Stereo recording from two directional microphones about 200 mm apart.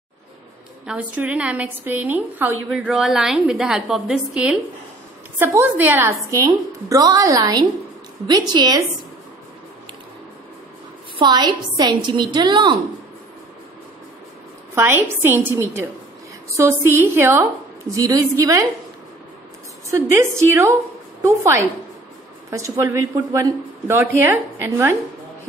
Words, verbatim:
Now student, I am explaining how you will draw a line with the help of this scale. Suppose they are asking, draw a line which is five centimeter long. five centimeter. So see here, zero is given. So this zero to five. First of all, we will put one dot here and one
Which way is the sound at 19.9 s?
15° right (ahead or behind).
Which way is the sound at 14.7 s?
10° right (ahead or behind).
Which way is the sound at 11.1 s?
20° right (ahead or behind).